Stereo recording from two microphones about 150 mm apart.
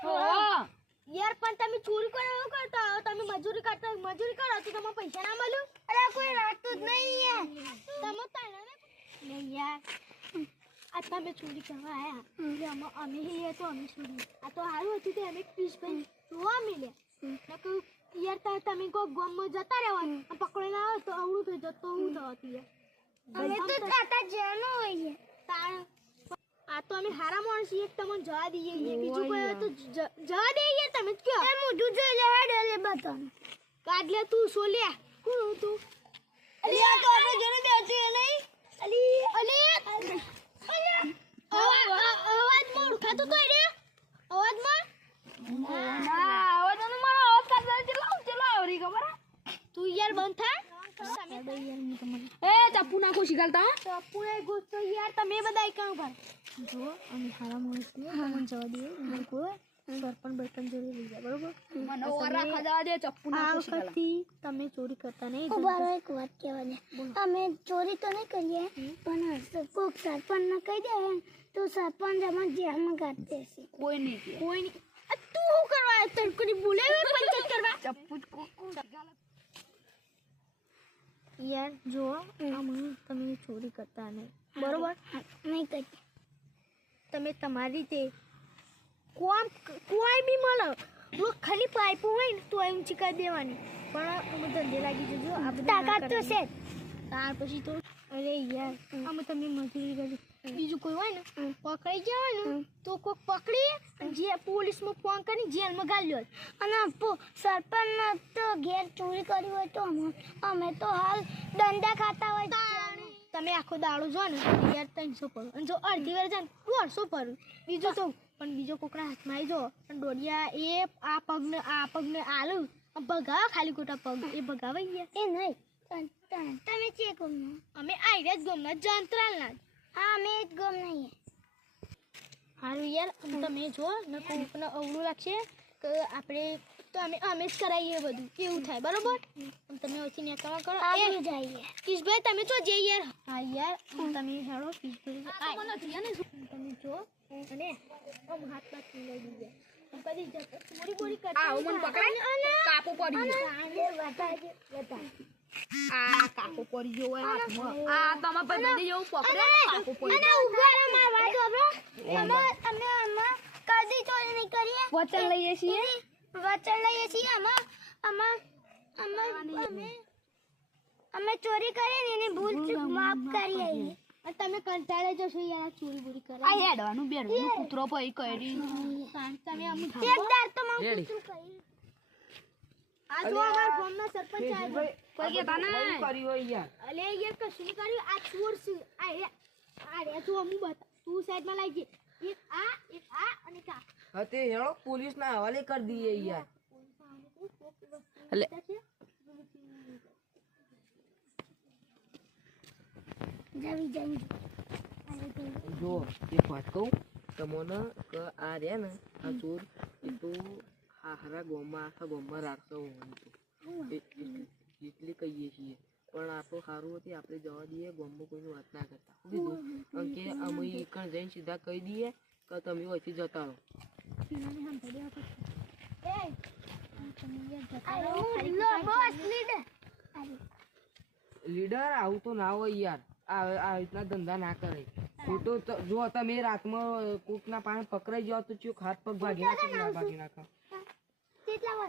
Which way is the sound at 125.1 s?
10° left (ahead or behind).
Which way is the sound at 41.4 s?
40° right (ahead or behind).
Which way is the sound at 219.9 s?
20° right (ahead or behind).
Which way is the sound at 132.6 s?
25° right (ahead or behind).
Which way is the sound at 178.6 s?
15° right (ahead or behind).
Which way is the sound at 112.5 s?
25° right (ahead or behind).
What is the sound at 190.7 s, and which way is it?
Speech, 45° right (ahead or behind).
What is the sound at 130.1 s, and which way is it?
Child singing, 90° left.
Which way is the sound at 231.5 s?
30° right (ahead or behind).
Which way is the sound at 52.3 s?
40° left (ahead or behind).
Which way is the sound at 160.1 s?
40° right (ahead or behind).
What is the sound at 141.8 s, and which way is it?
A child's voice, 35° right (ahead or behind).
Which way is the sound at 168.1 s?
45° right (ahead or behind).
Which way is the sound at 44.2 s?
35° right (ahead or behind).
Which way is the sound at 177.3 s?
20° right (ahead or behind).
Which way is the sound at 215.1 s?
20° right (ahead or behind).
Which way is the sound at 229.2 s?
25° right (ahead or behind).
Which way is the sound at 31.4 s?
15° right (ahead or behind).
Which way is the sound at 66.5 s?
25° right (ahead or behind).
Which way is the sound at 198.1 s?
35° right (ahead or behind).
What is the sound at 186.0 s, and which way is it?
A child's voice, 40° right (ahead or behind).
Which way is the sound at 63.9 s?
20° right (ahead or behind).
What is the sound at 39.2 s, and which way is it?
A child's voice, 25° right (ahead or behind).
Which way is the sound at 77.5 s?
5° right (ahead or behind).